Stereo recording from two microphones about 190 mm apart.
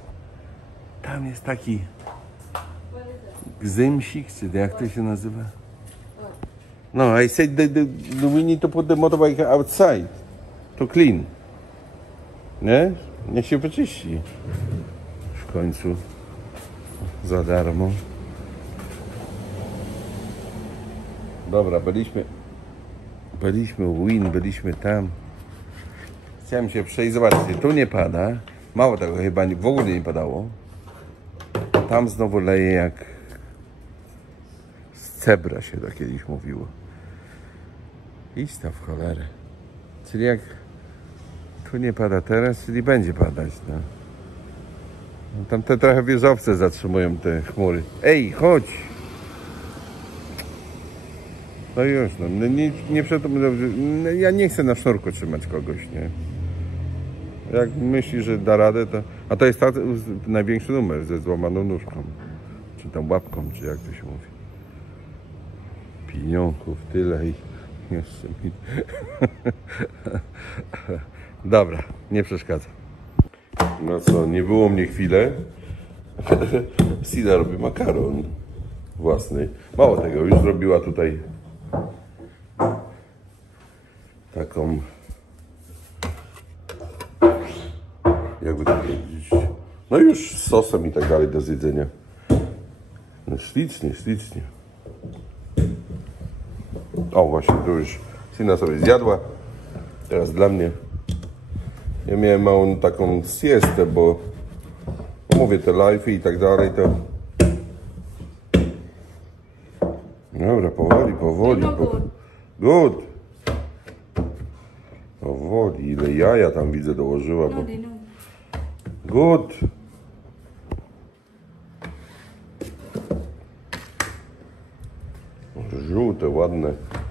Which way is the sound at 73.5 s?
Centre (ahead or behind).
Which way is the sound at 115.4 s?
15° right (ahead or behind).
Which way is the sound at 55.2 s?
5° right (ahead or behind).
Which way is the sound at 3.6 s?
Centre (ahead or behind).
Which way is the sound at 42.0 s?
15° right (ahead or behind).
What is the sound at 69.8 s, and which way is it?
Speech, 5° right (ahead or behind).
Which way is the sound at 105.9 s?
20° right (ahead or behind).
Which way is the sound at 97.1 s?
10° right (ahead or behind).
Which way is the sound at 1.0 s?
Centre (ahead or behind).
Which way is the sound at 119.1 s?
15° right (ahead or behind).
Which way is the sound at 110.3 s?
15° right (ahead or behind).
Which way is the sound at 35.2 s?
15° right (ahead or behind).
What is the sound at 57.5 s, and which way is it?
Speech, 10° right (ahead or behind).